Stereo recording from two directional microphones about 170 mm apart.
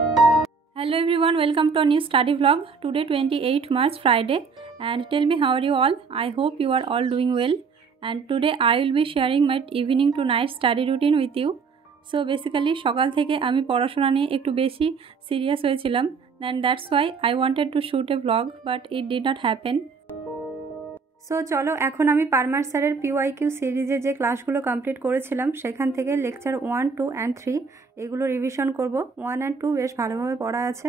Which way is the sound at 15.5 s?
30° right (ahead or behind).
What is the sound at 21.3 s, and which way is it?
A woman's voice, 15° right (ahead or behind).